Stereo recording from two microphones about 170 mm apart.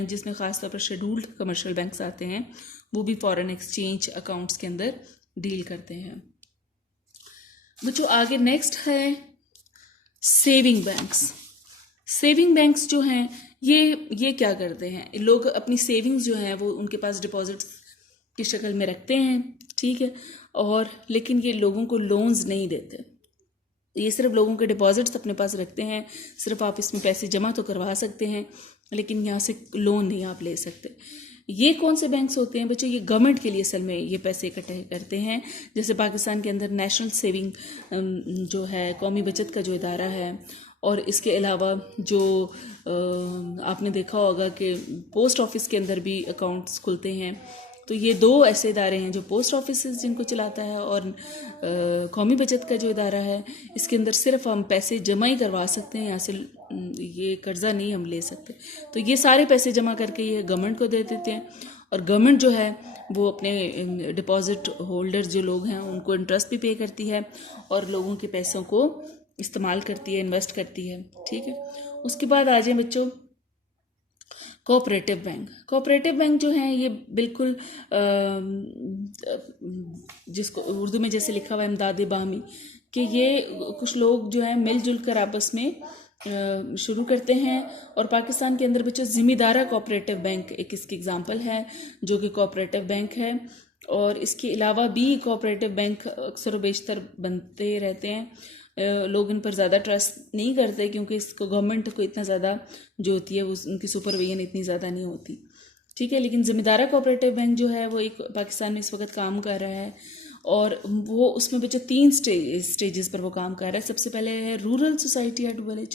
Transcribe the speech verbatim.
जिसमें ख़ासतौर पर शेड्यूल्ड कमर्शियल बैंक्स आते हैं, वो भी फॉरेन एक्सचेंज अकाउंट्स के अंदर डील करते हैं। बच्चों आगे नेक्स्ट है सेविंग बैंक्स। सेविंग बैंक्स जो हैं ये ये क्या करते हैं, लोग अपनी सेविंग्स जो हैं वो उनके पास डिपॉजिट्स की शक्ल में रखते हैं, ठीक है, और लेकिन ये लोगों को लोन्स नहीं देते। ये सिर्फ लोगों के डिपॉजिट्स अपने पास रखते हैं, सिर्फ आप इसमें पैसे जमा तो करवा सकते हैं लेकिन यहाँ से लोन नहीं आप ले सकते। ये कौन से बैंक्स होते हैं बच्चों, ये गवर्नमेंट के लिए असल में ये पैसे इकट्ठे करते हैं। जैसे पाकिस्तान के अंदर नेशनल सेविंग जो है, कौमी बचत का जो इदारा है, और इसके अलावा जो आपने देखा होगा कि पोस्ट ऑफिस के अंदर भी अकाउंट्स खुलते हैं। तो ये दो ऐसे इदारे हैं जो पोस्ट ऑफिस जिनको चलाता है और कौमी बचत का जो इदारा है, इसके अंदर सिर्फ हम पैसे जमा ही करवा सकते हैं, यहाँ से ये कर्जा नहीं हम ले सकते। तो ये सारे पैसे जमा करके ये गवर्नमेंट को दे देते हैं और गवर्नमेंट जो है वो अपने डिपॉजिट होल्डर जो लोग हैं उनको इंटरेस्ट भी पे करती है और लोगों के पैसों को इस्तेमाल करती है, इन्वेस्ट करती है, ठीक है। उसके बाद आ जाए बच्चों कोऑपरेटिव बैंक। कोऑपरेटिव बैंक जो हैं ये बिल्कुल जिसको उर्दू में जैसे लिखा हुआ है इमदाद बाहमी, कि ये कुछ लोग जो हैं मिलजुल कर आपस में शुरू करते हैं। और पाकिस्तान के अंदर बच्चों ज़िम्मेदारा कोऑपरेटिव बैंक एक इसकी एग्जांपल है जो कि कोऑपरेटिव बैंक है। और इसके अलावा भी कोऑपरेटिव बैंक अक्सर बेशतर बनते रहते हैं। लोग इन पर ज़्यादा ट्रस्ट नहीं करते क्योंकि इसको गवर्नमेंट को इतना ज़्यादा जो होती है वो उनकी सुपरविजन इतनी ज़्यादा नहीं होती, ठीक है। लेकिन ज़िम्मेदारा कोऑपरेटिव बैंक जो है वो एक पाकिस्तान में इस वक्त काम कर रहा है और वो उसमें बच्चों तीन स्टेज स्टेजेस पर वो काम कर रहा है। सबसे पहले है रूरल सोसाइटी एट विलेज,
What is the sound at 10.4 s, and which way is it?
Speech, 50° left (ahead or behind).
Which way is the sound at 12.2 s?
55° left (ahead or behind).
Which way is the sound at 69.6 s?
50° left (ahead or behind).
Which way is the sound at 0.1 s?
50° left (ahead or behind).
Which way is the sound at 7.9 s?
50° left (ahead or behind).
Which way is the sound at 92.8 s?
40° left (ahead or behind).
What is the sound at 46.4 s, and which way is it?
Speech, 45° left (ahead or behind).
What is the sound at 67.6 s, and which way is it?
Speech, 30° left (ahead or behind).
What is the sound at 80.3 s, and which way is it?
Speech, 40° left (ahead or behind).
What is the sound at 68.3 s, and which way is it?
Speech, 45° left (ahead or behind).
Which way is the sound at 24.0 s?
50° left (ahead or behind).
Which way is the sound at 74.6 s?
35° left (ahead or behind).